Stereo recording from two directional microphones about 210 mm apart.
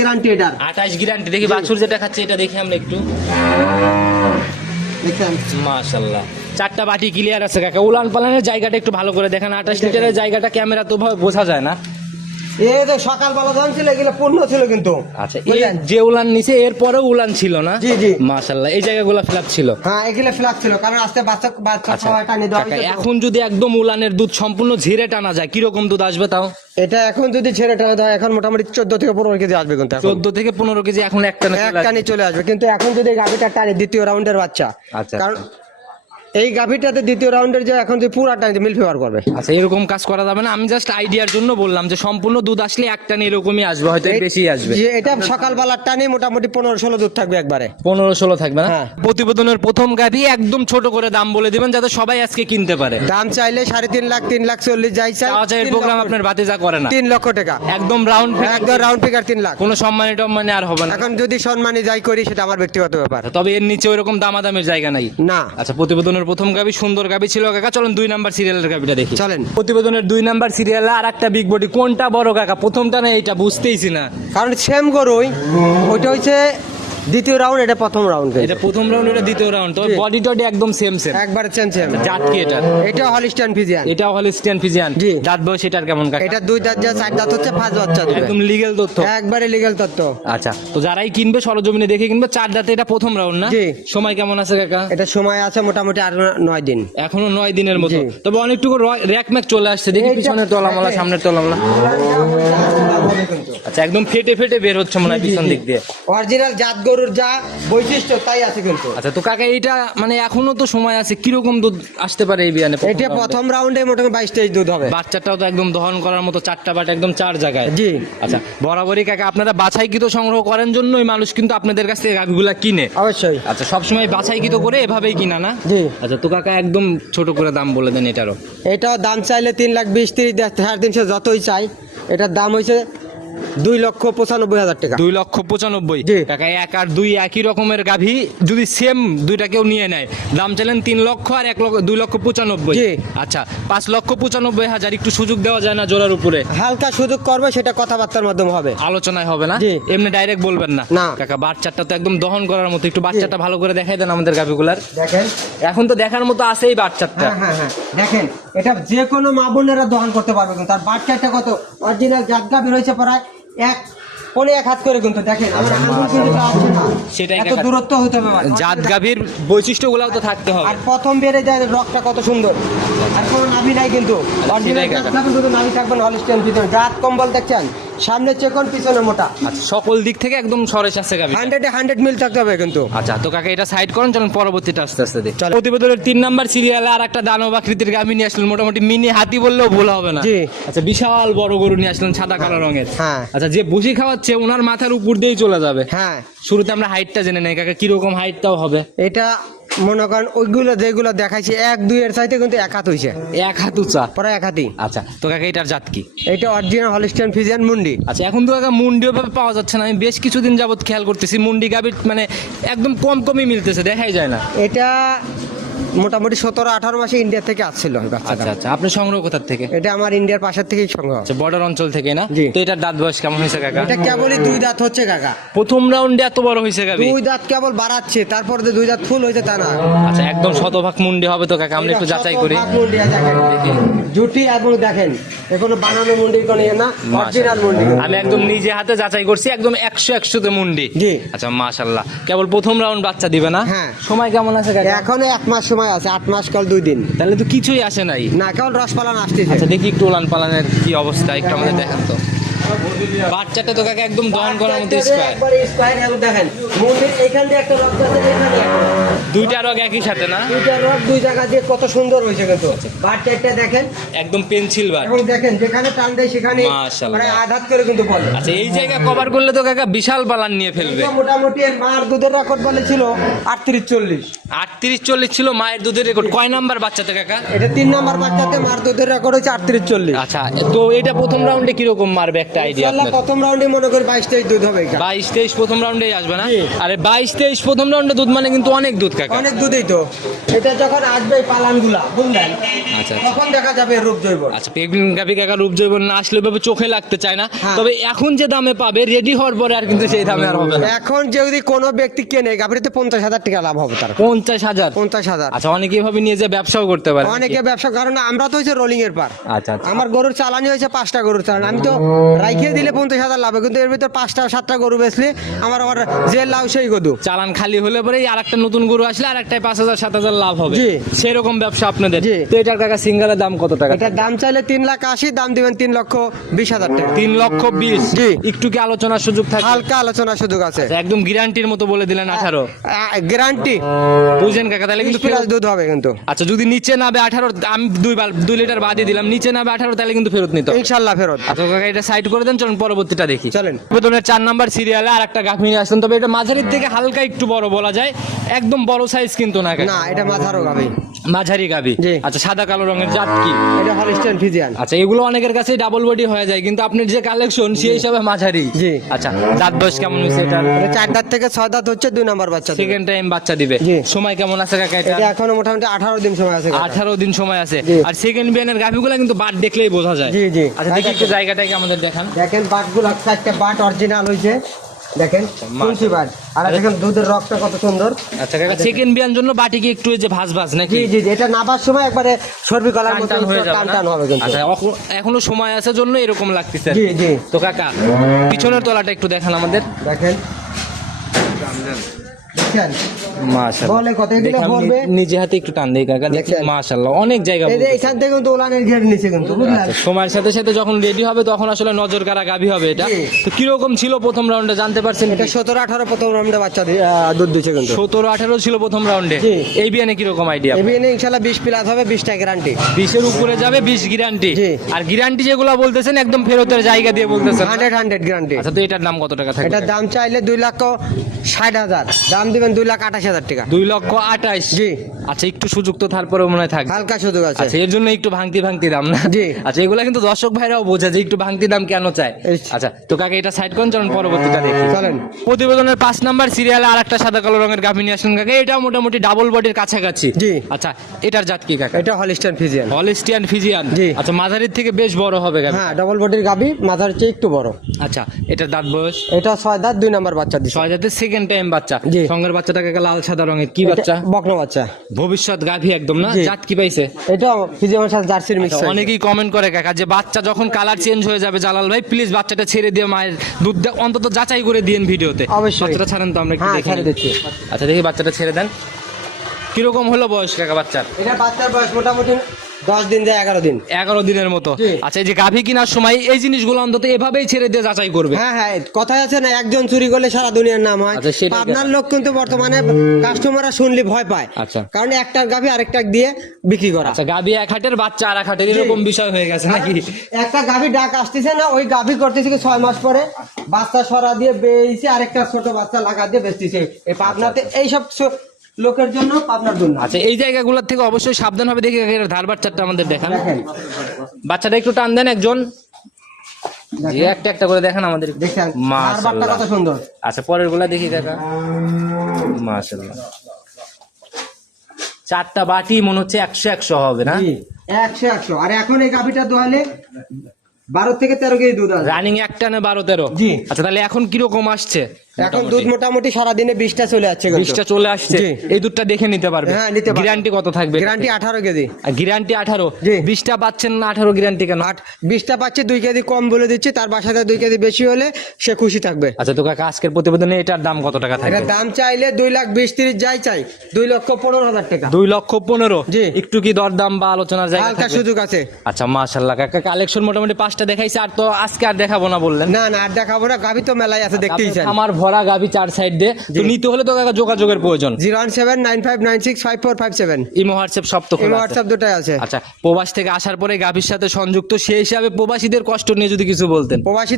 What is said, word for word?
Guarantee এটা আঠাশ guarantee. দেখি বাক্সুর যেটা দেখাচ্ছে এটা দেখি আমরা একটু দেখেন মাশাআল্লাহ চারটা বাটি ক্লিয়ার আছে কাকা। উলান পালানের জায়গাটা একটু ভালো করে দেখেন, আঠাশ লিটারের জায়গাটা ক্যামেরা তো ভাবে বোঝা যায় না। এই যে সকালবেলা যখন ছিল এগুলো পূর্ণ ছিল কিন্তু আচ্ছা এই যে উলান নিচে এর পরে উলান ছিল না। জি জি মাশাআল্লাহ এই জায়গাগুলো ফ্ল্যাপ ছিল। হ্যাঁ এগুলো ফ্ল্যাপ ছিল কারণ আস্তে বাচ্চা বাচ্চা খাওয়া টানি দেওয়া হয়েছে। এখন যদি একদম উলানের দুধ সম্পূর্ণ ঝেড়ে টানা যায় কি রকম দুধ আসবে তাও? এটা এখন যদি ঝেড়ে টানা যায় এখন মোটামুটি চোদ্দ থেকে পনেরো কেজি আসবে কিন্তু চোদ্দ থেকে পনেরো কেজি এখন একটা একটানি চলে আসবে। কিন্তু এখন যদি গাভীটা টানি দ্বিতীয় রাউন্ডের বাচ্চা আচ্ছা কারণ এই গাভীটাতে দ্বিতীয় রাউন্ডের যে এখন যে পুরাটা মিল ফেভার করবে। আচ্ছা এরকম কাজ করা যাবে না, আমি জাস্ট আইডিয়ার জন্য বললাম যে সম্পূর্ণ দুধ আসলে একটা নি এরকমই আসবে, হয়তো বেশি আসবে। যে এটা সকালবেলার টানে মোটামুটি পনেরো ষোলো দুধ থাকবে একবারে পনেরো ষোলো থাকবে না। প্রতিবেদনের প্রথম গাভী একদম ছোট করে দাম বলে দিবেন যাতে সবাই আজকে কিনতে পারে। দাম চাইলে সাড়ে তিন লাখ তিন লাখ চল্লিশ যাই চাই আজকের প্রোগ্রাম আপনার ভাতিজা করে না তিন লক্ষ টাকা একদম রাউন্ড একদম রাউন্ড ফিগার তিন লাখ। কোনো সম্মানী টম্মানী আর হবে না। এখন যদি সম্মানী যাই করি সেটা আমার ব্যক্তিগত ব্যাপার, তবে এর নিচে ওইরকম দামাদামের জায়গা নাই না। আচ্ছা প্রতিবেদনের প্রথম গাভী সুন্দর গাভী ছিল কাকা, চলেন দুই নাম্বার সিরিয়ালের গাভীটা দেখি। চলেন প্রতিবেদনের দুই নাম্বার সিরিয়ালে আর একটা বিগ বডি, কোনটা বড় কাকা প্রথমটা না এইটা বুঝতেইছি না কারণ সেম গরুই, ওইটা হচ্ছে দ্বিতীয় রাউন্ড এটা প্রথম রাউন্ড, এটা প্রথম রাউন্ড এটা দ্বিতীয় রাউন্ড, তবে বডি টডি একদম সেম সেম একবারে সেম সেম। জাত কি এটা? এটা হলিস্টিয়ান ফিজিয়ান, এটা হলিস্টিয়ান ফিজিয়ান। জি দাঁত বয়স এটার কেমন কাকা? এটা দুই দাঁত যা চার দাঁত হচ্ছে পাঁচ বাচ্চা একদম লিগ্যাল তথ্য একবারে লিগ্যাল তথ্য। আচ্ছা তো যারাই কিনবে সরজমিনে দেখে কিনবে। চার দাঁতে এটা প্রথম রাউন্ড না? জি। সময় কেমন আছে কাকা? এটা সময় আছে মোটামুটি আর নয় দিন, এখনো নয় দিনের মতো, তবে অনেকটুকু র‍্যাক ম্যাক চলে আসছে দেখি পিছনের তলামালা সামনের তলামালা। আচ্ছা একদম ফেটে ফেটে বের হচ্ছে মনে হয় পিছন দিক দিয়ে, অরিজিনাল জাত গরুর যা বৈশিষ্ট্য তাই আছে কিন্তু। আচ্ছা তো কাকা এইটা মানে এখনো তো সময় আছে, কি রকম দুধ আসতে পারে এই বিয়ানে? এটা প্রথম রাউন্ডে মোটামুটি বাইশ তেইশ দুধ হবে। বাচ্চাটাও তো একদম দহন করার মতো, চারটা বাট একদম চার জায়গায়। জি। আচ্ছা বরাবরই কাকা আপনারা বাছাইকৃত সংগ্রহ করেন জন্যই মানুষ কিন্তু আপনাদের কাছ থেকে গাভীগুলা কিনে অবশ্যই। আচ্ছা সবসময় বাছাইকৃত করে এভাবেই কিনা না? জি। আচ্ছা তো কাকা একদম ছোট করে দাম বলে দেন এটারও। এটাও দাম চাইলে তিন লাখ বিশ তিরিশ সাড়ে তিনশো যতই চাই, এটার দাম হয়েছে দুই লক্ষ পঁচানব্বই হাজার টাকা। দুই লক্ষ পঁচানব্বই টাকা। এক আর দুই একই রকমের গাভী যদি সেম দুইটা কেউ নিয়ে নেয় দাম চাইলেন তিন লক্ষ আর এক লক্ষ দুই লক্ষ পঁচানব্বই। আচ্ছা পাঁচ লক্ষ পঁচানব্বই হাজার একটু সুযোগ দেওয়া যায় না জোড়ার উপরে? হালকা সুযোগ করবে, সেটা কথাবার্তার মাধ্যমে হবে, আলোচনায় হবে না, এমনি ডাইরেক্ট বলবেন না না কাকা। বাচ্চাটা তো একদম দহন করার মতো, একটু বাচ্চাটা ভালো করে দেখাই দেন আমাদের গাভীগুলার। দেখেন এখন তো দেখার মতো আছে এই বাচ্চাটা। হ্যাঁ হ্যাঁ দেখেন এটা যে কোনো মা বোনেরা দহন করতে পারবে কিন্তু তার বাচ্চাটা কত অরিজিনাল জাত গাভী রয়েছে প্রায় এক পনে এক হাত করে কিন্তু দেখেন আমার আঙুল কিন্তু আসছে না, সেটাই এত দূরত্ব হতে হবে। জাত গাভীর বৈশিষ্ট্যগুলোও তো থাকতে হবে। আর প্রথম বেরে যায় রকটা কত সুন্দর, আর কোনো নাভি নাই কিন্তু অরিজিনাল জাত গাভী শুধু নাভি থাকবে না হলিস্টিয়ান ফিজিয়ান। জাত কম্বল দেখছেন সামনে চেকন পিছনে মোটা। আচ্ছা সকল দিক থেকে একদম সরেস আছে গাভী, হান্ড্রেড এ হান্ড্রেড মিল থাকতে হবে কিন্তু। আচ্ছা তো কাকা এটা সাইড করেন, চলুন পরবর্তীটা আস্তে আস্তে দেখি। প্রতিবেদনের তিন নাম্বার সিরিয়ালে আর একটা দানব আকৃতির গাভী নিয়ে আসলেন, মোটামুটি মিনি হাতি বললেও ভুল হবে না। জি। আচ্ছা বিশাল বড় গরু নিয়ে আসলেন সাদা কালো রঙের। হ্যাঁ। আচ্ছা যে বসি খাওয়াচ্ছে ওনার মাথার উপর দিয়েই চলে যাবে। হ্যাঁ। শুরুতে আমরা হাইটটা জেনে নেই কাকা, কি রকম হাইটটাও হবে? এটা মনে করেন ওইগুলো যেগুলো দেখাইছে এক দুই এর চাইতে কিন্তু এক হাত হইছে, এক হাত উঁচা পরে এক হাতি। আচ্ছা তো কাকা এটার জাত কি? এটা অরিজিনাল হলিস্টিয়ান ফিজিয়ান মুন্ডি। আচ্ছা এখন তো কাকা মুন্ডিও ভাবে পাওয়া যাচ্ছে না, আমি বেশ কিছুদিন যাবত খেয়াল করতেছি মুন্ডি গাভীর মানে একদম কম কমই মিলতেছে, দেখাই যায় না। এটা মোটামুটি সতেরো আঠারো মাসে ইন্ডিয়া থেকে আসছিল। আচ্ছা আচ্ছা আপনি সংগ্রহ কোথা থেকে? এটা আমার ইন্ডিয়ার পাশের থেকেই সংগ্রহ। আচ্ছা বর্ডার অঞ্চল থেকে না? তো এটার দাঁত বয়স কেমন হয়েছে কাকা? এটা কেবলই দুই দাঁত হচ্ছে কাকা, প্রথম রাউন্ডে এত বড় হয়েছে গাভী, দুই দাঁত কেবল বাড়াচ্ছে, তারপর যে দুই দাঁত ফুল হয়েছে তা না। আচ্ছা একদম শতভাগ মুন্ডি হবে তো কাকা, আমরা একটু যাচাই করি। জুটি এবং দেখেন এখনো বানানো মুন্ডির কোনো ইয়ে না, অরিজিনাল মুন্ডি। আমি একদম নিজে হাতে যাচাই করছি, একদম একশো একশো তে মুন্ডি। জি। আচ্ছা মাশাআল্লাহ কেবল প্রথম রাউন্ড বাচ্চা দিবে না? হ্যাঁ। সময় কেমন আছে কাকা? এখনো এক মাস সময় আছে, আট মাস কাল দুই দিন, তাহলে তো কিছুই আসে নাই না, কেবল রস পালান আসতেছে। আচ্ছা দেখি একটু উলান পালানের কি অবস্থা একটু আমাদের দেখান তো। বাচ্চাটা তো কাকা একদম দহন করার মতো স্কয়ার, একবারে স্কয়ার। আর দেখেন মুন্ডির এইখান দিয়ে একটা রক আছে, এখানে দুইটা রক একই সাথে না? দুইটা রক দুই জায়গা দিয়ে কত সুন্দর হইছে কিন্তু। বাচ্চাটা দেখেন একদম পেন্সিল বার, এবং দেখেন যেখানে টান দেয় সেখানে মাশাআল্লাহ মানে আঘাত করে কিন্তু বলে। আচ্ছা এই জায়গা কভার করলে তো কাকা বিশাল পালান নিয়ে ফেলবে। মোটামুটি মার দুধের রেকর্ড বলে ছিল আটত্রিশ চল্লিশ, আটত্রিশ চল্লিশ ছিল মায়ের দুধের রেকর্ড। কয় নাম্বার বাচ্চাতে কাকা? এটা তিন নাম্বার বাচ্চাতে মার দুধের রেকর্ড হচ্ছে আটত্রিশ চল্লিশ। আচ্ছা তো এটা প্রথম রাউন্ডে কি রকম মারবে একটা আইডিয়া আপনার? প্রথম রাউন্ডে মনে করি বাইশ তেইশ দুধ হবে। বাইশ তেইশ প্রথম রাউন্ডেই আসবে না? আরে বাইশ তেইশ প্রথম রাউন্ডে দুধ মানে কিন্তু অনেক দুধ কাকা, অনেক দুধই তো। এটা যখন আসবে পালানগুলা বুঝলেন আচ্ছা তখন দেখা যাবে রূপ জৈবন। আচ্ছা প্রেগনেন্ট গাভী কাকা রূপ জৈবন না আসলে ভাবে চোখে লাগতে চায় না, তবে এখন যে দামে পাবে রেডি হওয়ার পরে আর কিন্তু সেই দামে আর হবে না। এখন যদি কোনো ব্যক্তি কেনে গাভীতে পঞ্চাশ হাজার টাকা লাভ হবে তার। পঞ্চাশ হাজার পঞ্চাশ হাজার আচ্ছা অনেকে এভাবে নিয়ে যে ব্যবসাও করতে পারে, অনেকে ব্যবসা, কারণ আমরা তো হচ্ছে রোলিং এর পার। আচ্ছা আমার গরুর চালানি হয়েছে পাঁচটা গরুর চালান, আমি তো রাইখে দিলে পঞ্চাশ হাজার লাভ, কিন্তু এর ভিতর পাঁচটা সাতটা গরু বেচলে আমার আমার যে লাভ সেই গরু চালান খালি হলে পরে আর একটা নতুন গরু আসলে আর একটাই পাঁচ হাজার সাত হাজার লাভ হবে, সেরকম ব্যবসা আপনাদের। তো এটার কাকা সিঙ্গেলের দাম কত টাকা? এটার দাম চাইলে তিন লাখ আশি, দাম দিবেন তিন লক্ষ বিশ হাজার টাকা। তিন লক্ষ বিশ, জি একটু কি আলোচনার সুযোগ থাকে? হালকা আলোচনার সুযোগ আছে, একদম গ্যারান্টির মতো বলে দিলেন আঠারো গ্যারান্টি বুঝেন কাকা, তাহলে কিন্তু প্লাস দুধ হবে কিন্তু। আচ্ছা যদি নিচে নাবে আঠারো, আমি দুই দুই লিটার বাদে দিলাম, নিচে নাবে আঠারো তাহলে কিন্তু ফেরত নিতে ইনশাআল্লাহ ফেরত। আচ্ছা কাকা এটা সাইড করে দেন, চলুন পরবর্তীটা দেখি। চলেন বেতনের চার নাম্বার সিরিয়ালে আর একটা গাভী নিয়ে আসছেন, তবে এটা মাঝারির থেকে হালকা একটু বড় বলা যায়, একদম বড় সাইজ কিন্তু না না, এটা মাঝারো গাভী, মাঝারি গাভী। আচ্ছা সাদা কালো রঙের জাত কি? এটা হলস্টাইন ফ্রিজিয়ান। আচ্ছা এগুলো অনেকের কাছে ডাবল বডি হয়ে যায়, কিন্তু আপনার যে কালেকশন সেই হিসাবে মাঝারি। জি আচ্ছা দাঁত বয়স কেমন হইছে এটা? এটা চার দাঁত থেকে ছয় দাঁত হচ্ছে, দুই নাম্বার বাচ্চা, সেকেন্ড টাইম বাচ্চা দিবে। সময় কেমন আছে কাকা এটা? এটা এখনো মোটামুটি আঠারো দিন সময় আছে। আঠারো দিন সময় আছে। আর সেকেন্ড বিয়ানের গাভীগুলো কিন্তু বাট দেখলেই বোঝা যায়। জি জি আচ্ছা দেখি একটু জায়গাটাকে আমাদের দেখান। দেখেন বাটগুলো চারটা বাট অরিজিনাল হইছে, দেখেন কুঞ্চি বাট, আর দেখেন দুধের রকটা কত সুন্দর। আচ্ছা কাকা সেকেন্ড বিয়ান জন্য বাটি কি একটু যে ভাজ ভাজ নাকি? জি জি এটা নাবার সময় একবারে সরবি কলার মতো টান টান হবে কিন্তু। আচ্ছা এখনো সময় আছে জন্য এরকম লাগতেছে। জি জি তো কাকা পিছনের তলাটা একটু দেখান আমাদের। দেখেন নিজে হাতে একটু টান দেয় কাকা, মাশাআল্লাহ অনেক জায়গা এখান থেকে কিন্তু ওলানের ঘের নিচে কিন্তু সময়ের সাথে সাথে যখন রেডি হবে তখন আসলে নজর কারা গাভী হবে। এটা তো কিরকম ছিল প্রথম রাউন্ডে জানতে পারছেন? এটা সতেরো আঠারো প্রথম রাউন্ডে বাচ্চা দুধ দিচ্ছে কিন্তু। সতেরো আঠারো ছিল প্রথম রাউন্ডে। এই বিয়ানে কিরকম আইডিয়া? এই বিয়ানে ইনশাআল্লাহ বিশ প্লাস হবে, বিশটা গ্যারান্টি, বিশের উপরে যাবে, বিশ গ্যারান্টি। আর গ্যারান্টি যেগুলো বলতেছেন একদম ফেরতের জায়গা দিয়ে বলতেছেন, হান্ড্রেড হান্ড্রেড গ্যারান্টি। আচ্ছা তো এটার দাম কত টাকা থাকে? এটার দাম চাইলে দুই লক্ষ ষাট হাজার, দাম দিবেন দুই লাখ আঠাশ হাজার টাকা। দুই লক্ষ আঠাশ। জি আচ্ছা একটু সুযোগ তো তারপরে মনে হয় থাকবে, হালকা সুযোগ আছে। আচ্ছা এর জন্য একটু ভাঙতি ভাঙতি দাম না? জি আচ্ছা এগুলা কিন্তু দর্শক ভাইরাও বোঝে যে একটু ভাঙতি দাম কেন চায়। আচ্ছা তো কাকা এটা সাইড করুন, চলুন পরবর্তীটা দেখি। চলেন প্রতিবেদনের পাঁচ নাম্বার সিরিয়ালে আর একটা সাদা কালো রঙের গাভী নিয়ে আসেন কাকা, এটা মোটামুটি ডাবল বডির কাছাকাছি। জি আচ্ছা এটার জাত কি কাকা? এটা হলস্টাইন ফ্রিজিয়ান। Holstein Friesian. জি আচ্ছা মাঝারির থেকে বেশ বড় হবে গাভী। হ্যাঁ ডাবল বডির গাভী, মাঝারির চেয়ে একটু বড়। আচ্ছা এটার দাঁত বয়স? এটা ছয় দাঁত, দুই নাম্বার বাচ্চা দিছে। ছয় দাঁতের সেকেন্ড টাইম বাচ্চা। সঙ্গের বাচ্চাটা কাকা লাল সাদা রঙের, কি বাচ্চা? বকনা বাচ্চা, ভবিষ্যৎ গাভী একদম না? জাত কি পাইছে? এটা ফ্রিজিয়ানের সাথে জার্সির মিক্স। অনেকেই কমেন্ট করে কাকা যে বাচ্চা যখন কালার চেঞ্জ হয়ে যাবে জালাল ভাই প্লিজ বাচ্চাটা ছেড়ে দিয়ে মায়ের দুধ অন্তত যাচাই করে দিয়েন ভিডিওতে। অবশ্যই বাচ্চাটা ছাড়েন তো আমরা একটু দেখে দিচ্ছি। আচ্ছা দেখি বাচ্চাটা ছেড়ে দেন। কিরকম হলো বয়স কাকা বাচ্চার? এটা বাচ্চার বয়স মোটামুটি দশ দিন থেকে এগারো দিন, এগারো দিনের মতো। আচ্ছা এই যে গাভী কেনার সময় এই জিনিসগুলো অন্তত এভাবেই ছেড়ে দিয়ে যাচাই করবে। হ্যাঁ হ্যাঁ কথাই আছে না, একজন চুরি করলে সারা দুনিয়ার নাম হয়। আপনার লোক কিন্তু বর্তমানে কাস্টমাররা শুনলে ভয় পায়। আচ্ছা কারণ একটা গাভী আরেকটা দিয়ে বিক্রি করা। আচ্ছা গাভী এক হাটের বাচ্চা আর এক হাটের এরকম বিষয় হয়ে গেছে নাকি? একটা গাভী ডাক আসতেছে না, ওই গাভী করতেছে কি ছয় মাস পরে বাচ্চা সরা দিয়ে বেইছে আরেকটা ছোট বাচ্চা লাগা দিয়ে বেচতেছে। এই পাবনাতে এইসব লোকের জন্য পাবনার জন্য। আচ্ছা এই জায়গাগুলোর থেকে অবশ্যই সাবধান হবে। দেখি ধার বাচ্চাটা আমাদের দেখান। বাচ্চাটা একটু টান দেন একজন, একটা একটা করে দেখান আমাদের। দেখেন মাশাআল্লাহ কত সুন্দর। আচ্ছা পরের গুলা দেখি কাকা। মাশাআল্লাহ চারটা বাটি মনে হচ্ছে একশো একশো হবে না? একশো একশো। আর এখন এই গাভীটা দোয়ালে বারো থেকে তেরো কেজি দুধ আছে রানিং, একটা না বারো তেরো। জি আচ্ছা তাহলে এখন কিরকম আসছে? এখন দুধ মোটামুটি সারাদিনে বিশটা চলে আসছে। বিশটা চলে আসছে, এই দুধটা দেখে নিতে পারবে? হ্যাঁ নিতে পারবে। গ্যারান্টি কত থাকবে? গ্যারান্টি আঠারো কেজি। গ্যারান্টি আঠারো। বিশটা পাচ্ছেন না আঠারো গ্যারান্টি কেন? বিশটা পাচ্ছে, দুই কেজি কম বলে দিচ্ছি, তার বাসাতে দুই কেজি বেশি হলে সে খুশি থাকবে। আচ্ছা তো কাকা আজকের প্রতিবেদনে এটার দাম কত টাকা থাকবে? এটার দাম চাইলে দুই লাখ বিশ তিরিশ যাই চাই দুই লক্ষ পনেরো হাজার টাকা। দুই লক্ষ পনেরো। জি একটু কি দর দাম বা আলোচনার জায়গা হালকা সুযোগ আছে। আচ্ছা মাশাআল্লাহ কাকা কালেকশন মোটামুটি পাঁচটা দেখাইছে, আর তো আজকে আর দেখাবো না বললেন? না না আর দেখাবো না, গাভী তো মেলাই আছে দেখতেই চাই। আমার ভরা গাভী চার সাইড দিয়ে, তো নিতে হলে তো কাকা যোগাযোগের প্রয়োজন। Zero one seven nine five nine six five four five seven imo WhatsApp সব তো খোলা আছে। ইমো হোয়াটসঅ্যাপ দুটাই আছে। আচ্ছা প্রবাস থেকে আসার পরে গাভীর সাথে সংযুক্ত সেই হিসাবে প্রবাসীদের কষ্ট নিয়ে যদি কিছু বলতেন। প্রবাসী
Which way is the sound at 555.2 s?
20° right (ahead or behind).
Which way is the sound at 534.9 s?
55° right (ahead or behind).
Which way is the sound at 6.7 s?
45° right (ahead or behind).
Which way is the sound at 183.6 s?
50° right (ahead or behind).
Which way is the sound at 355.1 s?
30° right (ahead or behind).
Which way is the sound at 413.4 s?
45° right (ahead or behind).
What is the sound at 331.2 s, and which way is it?
Speech, 50° right (ahead or behind).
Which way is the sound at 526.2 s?
25° right (ahead or behind).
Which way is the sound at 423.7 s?
40° right (ahead or behind).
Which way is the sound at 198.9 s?
40° right (ahead or behind).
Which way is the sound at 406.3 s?
45° right (ahead or behind).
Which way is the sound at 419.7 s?
55° right (ahead or behind).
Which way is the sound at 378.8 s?
40° right (ahead or behind).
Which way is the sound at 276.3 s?
35° right (ahead or behind).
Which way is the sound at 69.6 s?
20° right (ahead or behind).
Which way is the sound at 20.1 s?
40° right (ahead or behind).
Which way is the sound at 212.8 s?
55° right (ahead or behind).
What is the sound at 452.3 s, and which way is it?
Speech, 45° right (ahead or behind).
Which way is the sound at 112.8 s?
50° right (ahead or behind).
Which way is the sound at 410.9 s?
50° right (ahead or behind).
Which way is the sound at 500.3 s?
45° right (ahead or behind).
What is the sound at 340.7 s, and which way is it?
Speech, 55° right (ahead or behind).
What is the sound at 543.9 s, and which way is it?
Speech, 50° right (ahead or behind).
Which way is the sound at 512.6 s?
10° left (ahead or behind).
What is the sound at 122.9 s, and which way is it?
A man's voice, 20° right (ahead or behind).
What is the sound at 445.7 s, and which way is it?
Speech, 35° right (ahead or behind).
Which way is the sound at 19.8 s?
15° right (ahead or behind).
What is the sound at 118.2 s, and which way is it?
A man's voice, 45° right (ahead or behind).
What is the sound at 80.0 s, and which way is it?
A man's voice, 15° right (ahead or behind).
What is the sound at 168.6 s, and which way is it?
A man's voice, 55° right (ahead or behind).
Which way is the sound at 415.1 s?
55° right (ahead or behind).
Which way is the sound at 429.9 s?
50° right (ahead or behind).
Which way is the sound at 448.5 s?
50° right (ahead or behind).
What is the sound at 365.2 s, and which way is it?
A man's voice, 40° right (ahead or behind).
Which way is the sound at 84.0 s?
30° right (ahead or behind).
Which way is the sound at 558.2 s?
55° right (ahead or behind).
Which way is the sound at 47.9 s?
20° right (ahead or behind).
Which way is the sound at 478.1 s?
35° right (ahead or behind).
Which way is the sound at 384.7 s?
50° right (ahead or behind).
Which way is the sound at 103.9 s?
35° right (ahead or behind).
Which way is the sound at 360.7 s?
40° right (ahead or behind).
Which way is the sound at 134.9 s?
50° right (ahead or behind).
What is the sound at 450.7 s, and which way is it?
Speech, 40° right (ahead or behind).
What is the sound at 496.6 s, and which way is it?
Speech, 40° right (ahead or behind).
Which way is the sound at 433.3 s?
35° right (ahead or behind).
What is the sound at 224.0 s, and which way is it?
A man's voice, 40° right (ahead or behind).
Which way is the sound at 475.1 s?
50° right (ahead or behind).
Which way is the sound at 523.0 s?
30° right (ahead or behind).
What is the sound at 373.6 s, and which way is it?
A man's voice, 30° right (ahead or behind).